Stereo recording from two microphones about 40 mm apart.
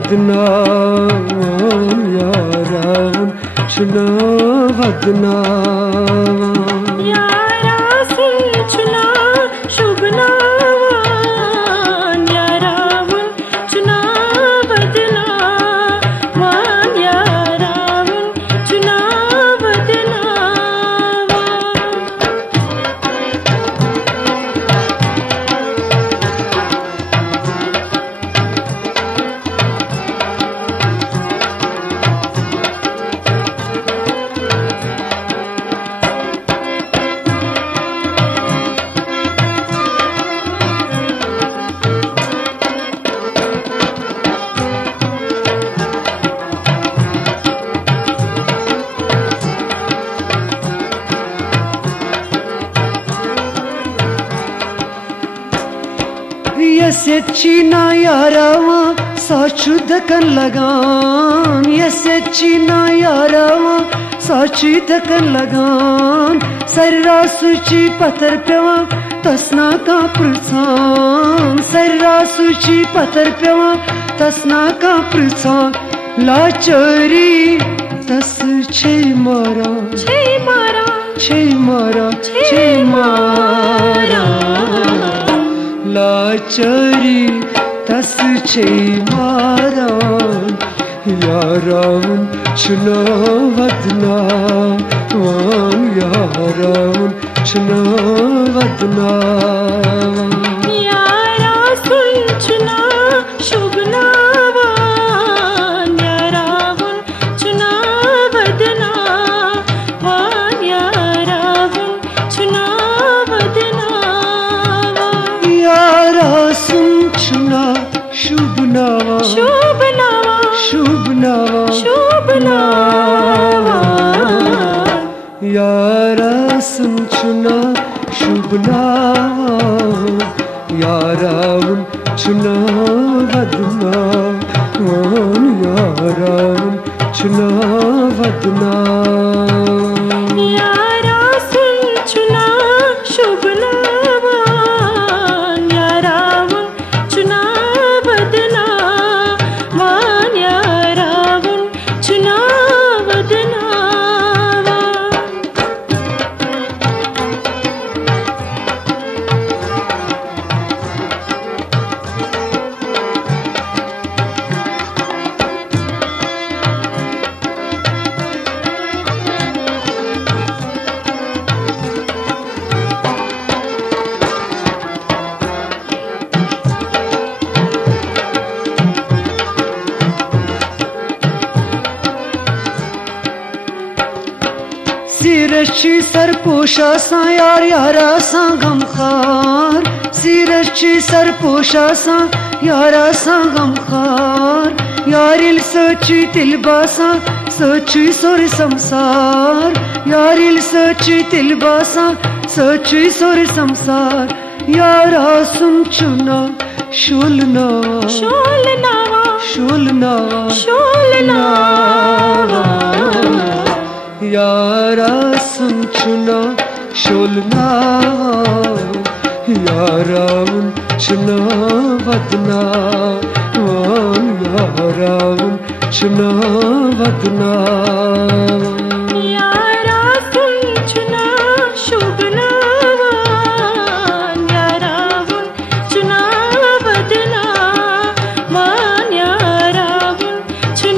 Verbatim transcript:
बदनाम यारा चुना बदनाम यारा से चुना शुभनाम यारा चुना बदनाम यारा चुना बदनाम यसेचीना यारावा साचु दकन लगान यसेचीना यारावा साची दकन लगान सर्रासुची पतर पेवा तसना का प्रसान सर्रासुची पतर पेवा तसना का प्रसान लाचरी तस छे मारा छे मारा छे मारा छे मारा लाचरी तस छे मारा यारा चुना बदनाम यारा चुना बदनाम यारा सुन चुना शुभनाम यारा चुना बदनाम यारा चुना बदनाम यारा सुन चुना शुभनामा शुभनामा शुभनामा शुभनामा यारा सुन चुना शुभनामा यारा चुना बदनाम यारा चुना बदनाम यारा सुन चुना शुभनाम यारा चुना बदनाम यारा चुना बदनाम सिरची सरपोशा सा यार यारा सा गमखार सिरची सरपोशा सा यारा सा गमखार यारिल सची तिलबासा सची सोर संसार यारिल सची तिलबासा सची सोर संसार यारा सुन चुना शोलनावा शोलनावा शोलनावा शोलनावा यारा सुन चुना शोलनावा यारा चुना बदनाम यारा चुना बदनाम यारा सुन चुना शुभनाम यारा चुना बदनाम यारा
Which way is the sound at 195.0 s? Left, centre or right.
Left.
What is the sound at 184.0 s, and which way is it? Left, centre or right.
Music, left.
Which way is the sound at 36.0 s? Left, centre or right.
Left.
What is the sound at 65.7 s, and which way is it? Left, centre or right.
Music, left.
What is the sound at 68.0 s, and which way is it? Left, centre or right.
Music, left.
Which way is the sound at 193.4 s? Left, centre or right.
Left.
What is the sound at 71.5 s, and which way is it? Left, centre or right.
Music, left.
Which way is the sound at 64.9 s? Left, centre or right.
Left.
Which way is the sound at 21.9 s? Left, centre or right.
Left.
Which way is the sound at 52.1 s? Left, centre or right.
Left.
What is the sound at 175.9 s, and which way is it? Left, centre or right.
Music, left.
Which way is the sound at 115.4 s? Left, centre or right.
Left.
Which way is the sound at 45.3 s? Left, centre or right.
Left.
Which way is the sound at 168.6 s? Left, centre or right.
Left.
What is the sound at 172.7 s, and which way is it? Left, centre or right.
Tabla, left.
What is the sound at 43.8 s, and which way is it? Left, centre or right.
Tabla, left.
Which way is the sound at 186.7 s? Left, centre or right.
Left.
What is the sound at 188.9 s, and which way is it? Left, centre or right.
Music, centre.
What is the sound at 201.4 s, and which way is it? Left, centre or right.
Music, left.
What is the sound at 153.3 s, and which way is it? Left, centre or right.
Music, left.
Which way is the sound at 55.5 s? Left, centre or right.
Left.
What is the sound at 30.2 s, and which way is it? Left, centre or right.
Music, left.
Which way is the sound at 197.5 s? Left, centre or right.
Left.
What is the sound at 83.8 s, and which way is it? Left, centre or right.
Tabla, left.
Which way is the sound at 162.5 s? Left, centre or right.
Left.